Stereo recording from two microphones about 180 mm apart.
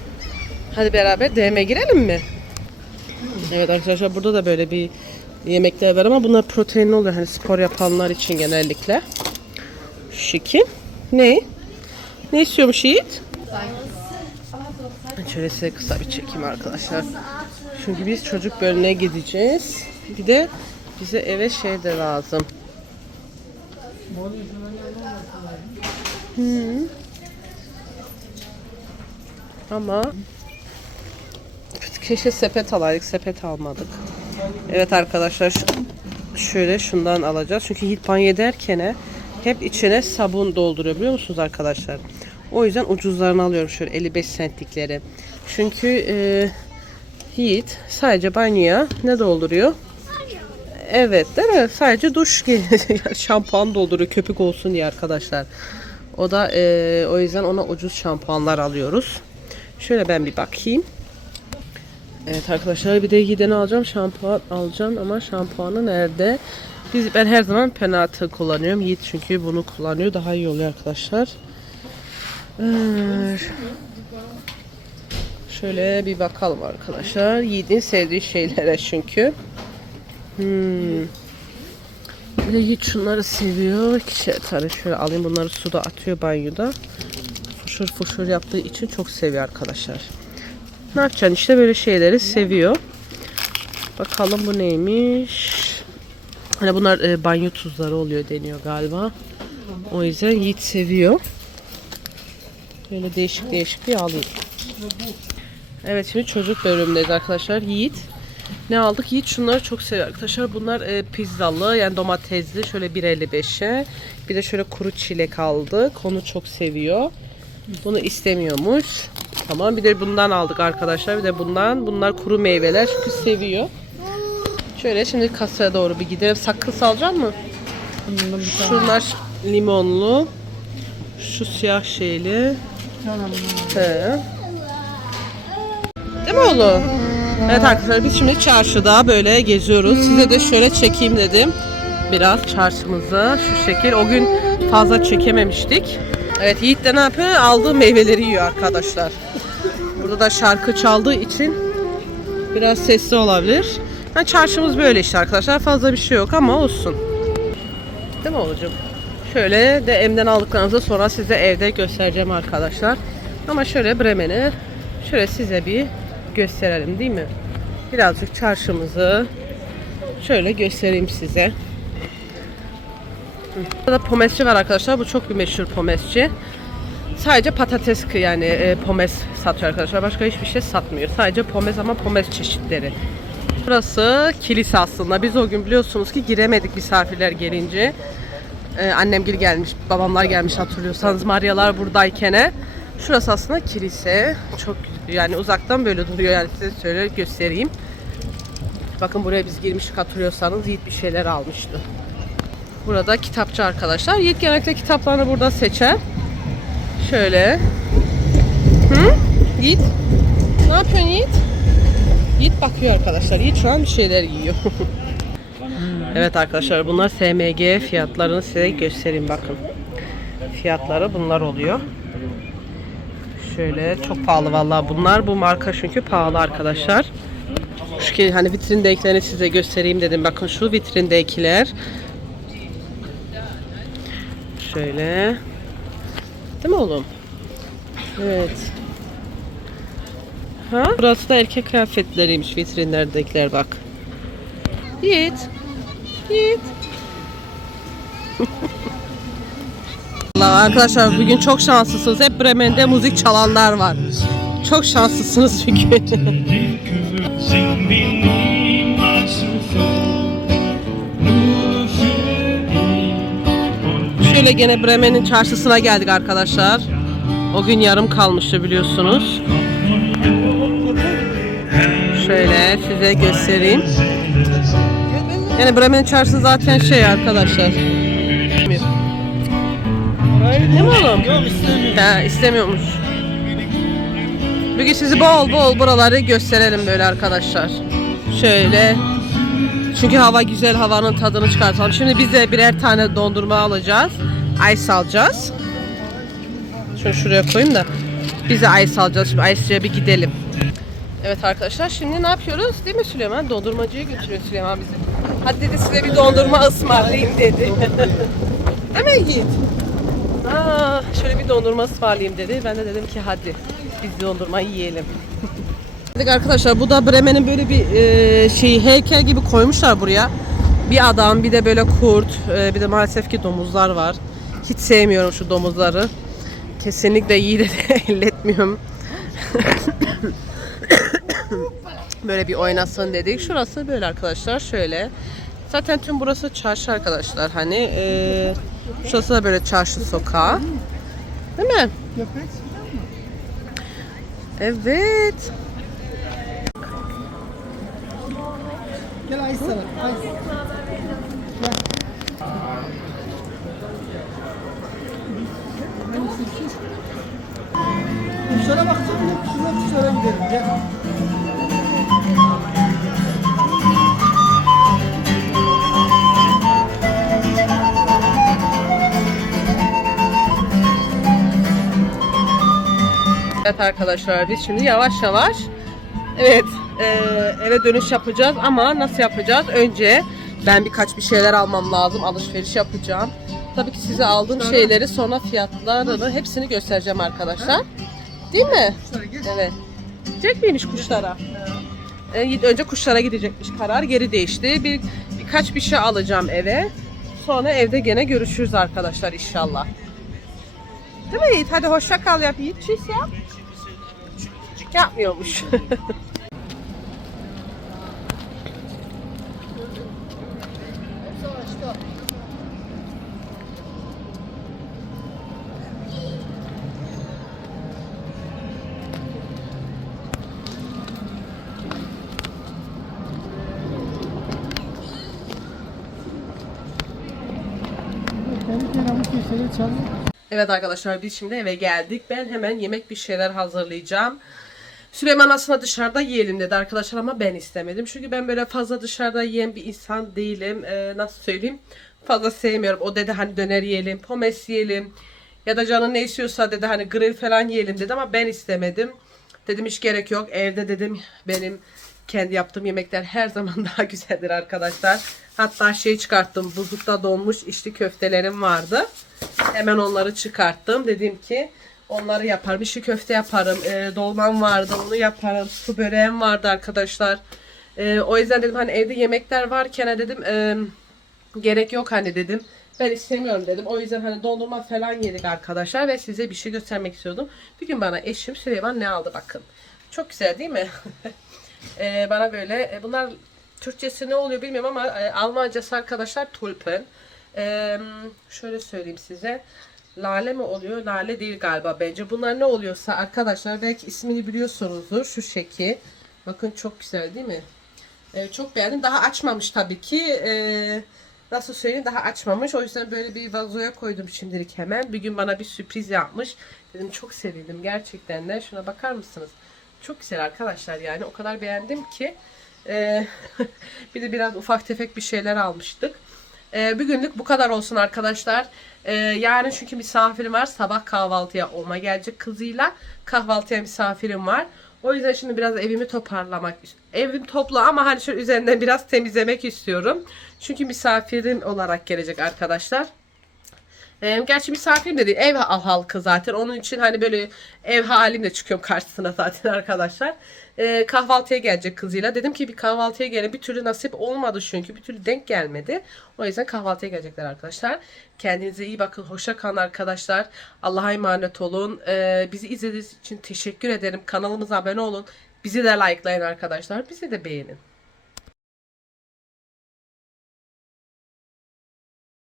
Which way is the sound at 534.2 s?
10° right (ahead or behind).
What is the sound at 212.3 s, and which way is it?
Speech, 40° right (ahead or behind).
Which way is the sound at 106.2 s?
45° right (ahead or behind).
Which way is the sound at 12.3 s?
30° right (ahead or behind).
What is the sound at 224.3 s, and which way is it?
Speech, 20° right (ahead or behind).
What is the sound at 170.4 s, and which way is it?
Speech, 50° right (ahead or behind).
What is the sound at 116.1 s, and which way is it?
Speech, 40° right (ahead or behind).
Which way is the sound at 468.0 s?
10° right (ahead or behind).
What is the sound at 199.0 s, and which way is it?
Speech, 15° left (ahead or behind).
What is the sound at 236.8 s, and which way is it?
Speech, 40° right (ahead or behind).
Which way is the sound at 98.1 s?
20° right (ahead or behind).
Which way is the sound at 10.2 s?
40° right (ahead or behind).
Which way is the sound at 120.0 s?
5° right (ahead or behind).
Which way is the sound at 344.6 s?
15° right (ahead or behind).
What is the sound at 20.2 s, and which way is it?
Speech, 35° right (ahead or behind).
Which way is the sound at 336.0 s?
30° right (ahead or behind).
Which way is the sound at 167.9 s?
15° right (ahead or behind).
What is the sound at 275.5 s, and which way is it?
Speech, 10° left (ahead or behind).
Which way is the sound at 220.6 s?
10° right (ahead or behind).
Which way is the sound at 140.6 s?
45° right (ahead or behind).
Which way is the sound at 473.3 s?
25° right (ahead or behind).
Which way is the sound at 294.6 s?
15° right (ahead or behind).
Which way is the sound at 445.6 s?
Centre (ahead or behind).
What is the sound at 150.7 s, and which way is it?
A man's voice, 30° right (ahead or behind).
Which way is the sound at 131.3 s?
45° right (ahead or behind).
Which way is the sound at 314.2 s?
5° left (ahead or behind).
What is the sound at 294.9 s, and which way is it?
Speech, 30° right (ahead or behind).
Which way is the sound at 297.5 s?
25° right (ahead or behind).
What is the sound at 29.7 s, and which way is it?
Speech, 5° right (ahead or behind).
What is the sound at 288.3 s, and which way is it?
Speech, 40° right (ahead or behind).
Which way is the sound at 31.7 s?
15° right (ahead or behind).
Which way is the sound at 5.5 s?
55° right (ahead or behind).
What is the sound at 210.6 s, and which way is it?
Vehicle, 45° right (ahead or behind).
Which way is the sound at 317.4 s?
55° right (ahead or behind).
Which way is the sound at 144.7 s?
25° right (ahead or behind).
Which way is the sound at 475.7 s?
10° right (ahead or behind).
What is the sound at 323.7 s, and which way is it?
Speech, 30° right (ahead or behind).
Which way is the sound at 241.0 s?
45° right (ahead or behind).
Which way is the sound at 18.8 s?
50° right (ahead or behind).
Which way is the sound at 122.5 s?
20° right (ahead or behind).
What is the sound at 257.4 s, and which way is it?
Music, 15° right (ahead or behind).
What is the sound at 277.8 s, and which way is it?
Music, 85° right.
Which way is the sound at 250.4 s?
25° right (ahead or behind).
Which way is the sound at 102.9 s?
30° right (ahead or behind).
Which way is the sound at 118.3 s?
20° right (ahead or behind).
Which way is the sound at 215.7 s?
20° right (ahead or behind).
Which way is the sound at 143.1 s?
10° right (ahead or behind).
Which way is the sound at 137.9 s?
35° right (ahead or behind).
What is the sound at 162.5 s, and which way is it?
Speech, 25° right (ahead or behind).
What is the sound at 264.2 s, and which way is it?
Music, 50° right (ahead or behind).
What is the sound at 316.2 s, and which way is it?
Speech, 25° right (ahead or behind).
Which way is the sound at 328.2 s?
20° right (ahead or behind).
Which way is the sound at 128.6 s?
15° right (ahead or behind).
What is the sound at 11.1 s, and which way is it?
A woman's voice, 55° right (ahead or behind).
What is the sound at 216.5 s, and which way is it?
Speech, 40° right (ahead or behind).